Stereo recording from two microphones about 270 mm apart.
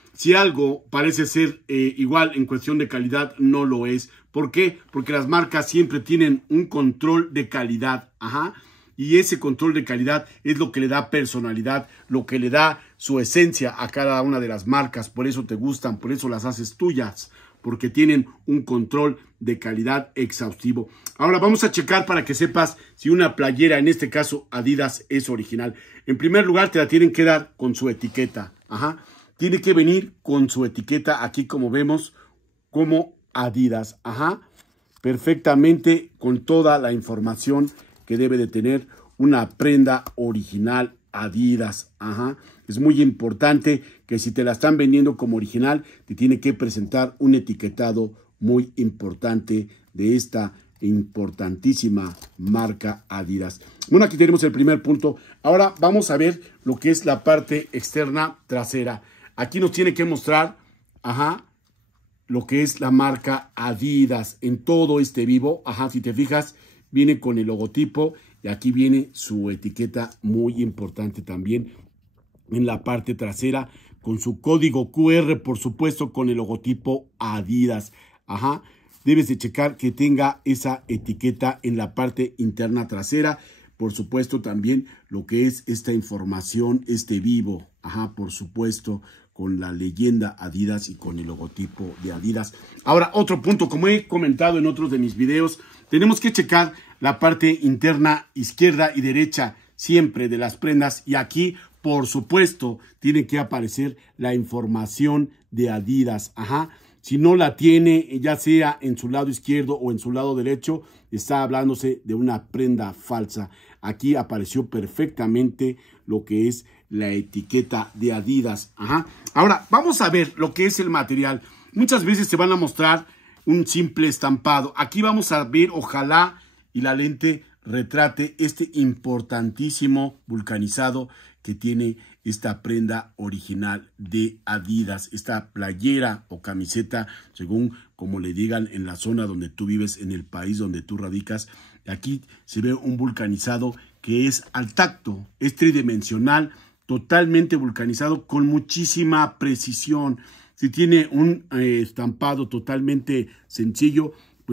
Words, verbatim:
Si algo parece ser eh, igual en cuestión de calidad, no lo es. ¿Por qué? Porque las marcas siempre tienen un control de calidad. Ajá. Y ese control de calidad es lo que le da personalidad, lo que le da su esencia a cada una de las marcas. Por eso te gustan, por eso las haces tuyas, porque tienen un control de calidad exhaustivo. Ahora vamos a checar para que sepas si una playera, en este caso Adidas, es original. En primer lugar, te la tienen que dar con su etiqueta. Ajá. Tiene que venir con su etiqueta, aquí como vemos, como Adidas. Ajá. Perfectamente con toda la información que debe de tener una prenda original Adidas. Ajá. Es muy importante que si te la están vendiendo como original, te tiene que presentar un etiquetado muy importante de esta importantísima marca Adidas. Bueno, aquí tenemos el primer punto. Ahora vamos a ver lo que es la parte externa trasera. Aquí nos tiene que mostrar, ajá, lo que es la marca Adidas en todo este vivo. Ajá, si te fijas, viene con el logotipo y aquí viene su etiqueta muy importante también en la parte trasera con su código Q R, por supuesto, con el logotipo Adidas. Ajá, debes de checar que tenga esa etiqueta en la parte interna trasera. Por supuesto, también lo que es esta información, este vivo. Ajá, por supuesto, con la leyenda Adidas y con el logotipo de Adidas. Ahora, otro punto, como he comentado en otros de mis videos, tenemos que checar la parte interna izquierda y derecha siempre de las prendas. Y aquí, por supuesto, tiene que aparecer la información de Adidas. Ajá. Si no la tiene, ya sea en su lado izquierdo o en su lado derecho, está hablándose de una prenda falsa. Aquí apareció perfectamente lo que es la etiqueta de Adidas. Ajá. Ahora, vamos a ver lo que es el material. Muchas veces te van a mostrar un simple estampado. Aquí vamos a ver, ojalá, y la lente retrate este importantísimo vulcanizado que tiene esta prenda original de Adidas, esta playera o camiseta, según como le digan en la zona donde tú vives, en el país donde tú radicas. Aquí se ve un vulcanizado que es al tacto, es tridimensional, totalmente vulcanizado con muchísima precisión. Si tiene un eh, estampado totalmente sencillo,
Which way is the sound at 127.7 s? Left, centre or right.
Centre.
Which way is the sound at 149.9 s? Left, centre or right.
Centre.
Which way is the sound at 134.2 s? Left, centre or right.
Left.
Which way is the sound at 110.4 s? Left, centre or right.
Centre.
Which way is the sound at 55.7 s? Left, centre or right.
Centre.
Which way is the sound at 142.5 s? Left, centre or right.
Left.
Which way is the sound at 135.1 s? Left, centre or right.
Centre.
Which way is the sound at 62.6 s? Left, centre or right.
Centre.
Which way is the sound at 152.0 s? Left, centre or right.
Centre.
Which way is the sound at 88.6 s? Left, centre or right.
Centre.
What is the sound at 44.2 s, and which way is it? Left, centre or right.
Speech, centre.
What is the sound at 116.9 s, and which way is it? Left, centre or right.
Speech, centre.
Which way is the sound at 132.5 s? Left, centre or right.
Centre.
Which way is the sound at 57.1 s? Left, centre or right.
Centre.